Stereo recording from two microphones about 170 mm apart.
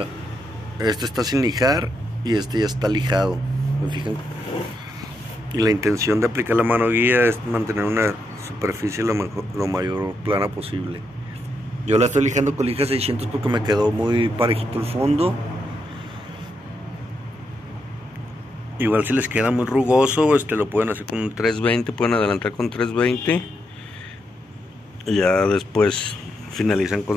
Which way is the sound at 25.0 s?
5° left (ahead or behind).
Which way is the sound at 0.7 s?
25° right (ahead or behind).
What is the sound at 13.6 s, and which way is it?
Speech, 25° right (ahead or behind).